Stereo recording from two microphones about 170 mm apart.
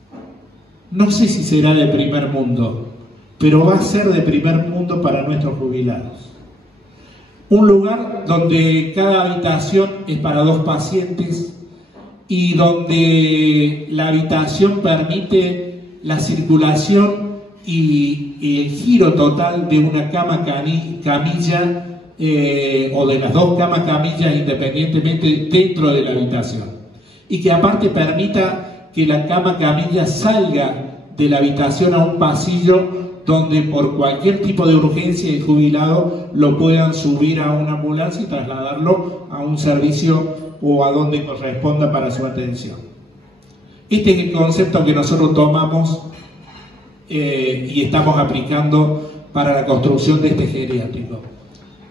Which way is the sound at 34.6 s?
35° right (ahead or behind).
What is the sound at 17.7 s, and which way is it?
A man's voice, 35° right (ahead or behind).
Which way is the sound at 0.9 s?
35° right (ahead or behind).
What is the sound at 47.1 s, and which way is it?
A man's voice, 35° right (ahead or behind).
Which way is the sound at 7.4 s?
35° right (ahead or behind).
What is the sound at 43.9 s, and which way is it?
A man's voice, 35° right (ahead or behind).